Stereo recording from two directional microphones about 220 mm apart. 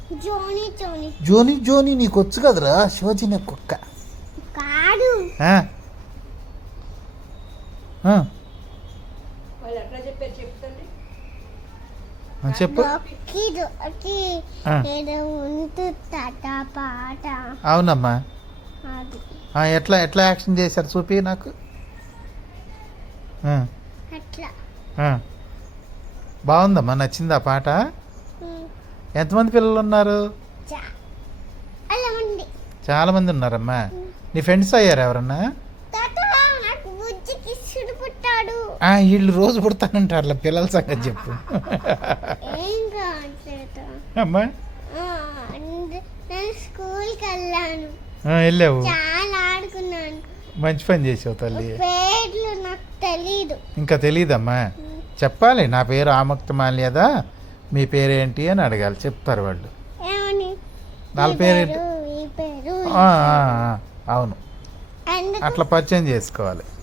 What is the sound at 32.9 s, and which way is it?
Speech, centre (ahead or behind).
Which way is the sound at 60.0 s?
10° left (ahead or behind).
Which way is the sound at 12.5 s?
5° left (ahead or behind).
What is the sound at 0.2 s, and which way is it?
A woman's voice, 10° left (ahead or behind).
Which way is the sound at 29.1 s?
5° left (ahead or behind).